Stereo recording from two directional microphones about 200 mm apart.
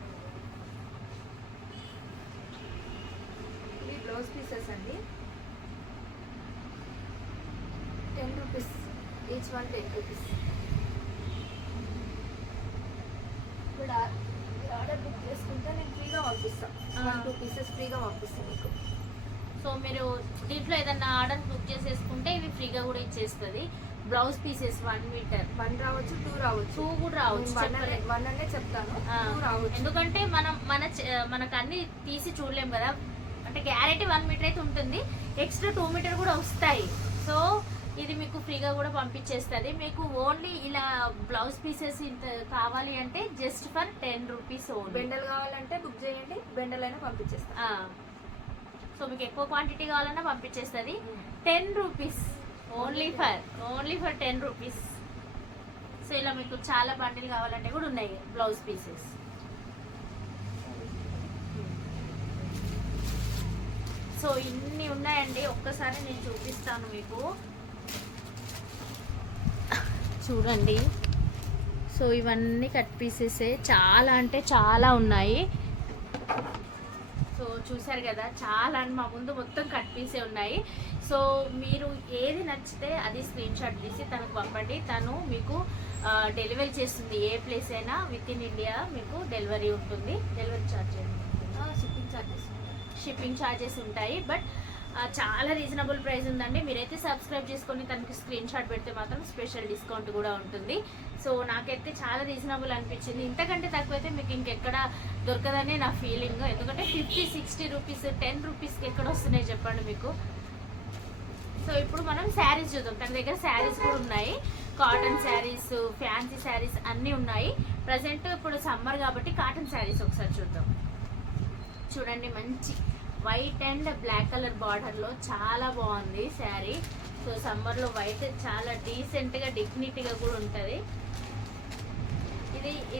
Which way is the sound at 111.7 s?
5° right (ahead or behind).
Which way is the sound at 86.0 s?
10° right (ahead or behind).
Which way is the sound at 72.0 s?
45° left (ahead or behind).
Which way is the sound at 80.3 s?
5° right (ahead or behind).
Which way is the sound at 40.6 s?
10° right (ahead or behind).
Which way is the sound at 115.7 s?
10° right (ahead or behind).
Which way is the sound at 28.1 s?
15° left (ahead or behind).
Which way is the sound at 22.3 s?
5° right (ahead or behind).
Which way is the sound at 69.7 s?
5° left (ahead or behind).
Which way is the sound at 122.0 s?
10° right (ahead or behind).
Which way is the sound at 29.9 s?
10° right (ahead or behind).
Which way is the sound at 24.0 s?
15° right (ahead or behind).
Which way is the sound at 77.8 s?
5° right (ahead or behind).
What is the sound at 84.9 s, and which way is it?
A woman's voice, 5° right (ahead or behind).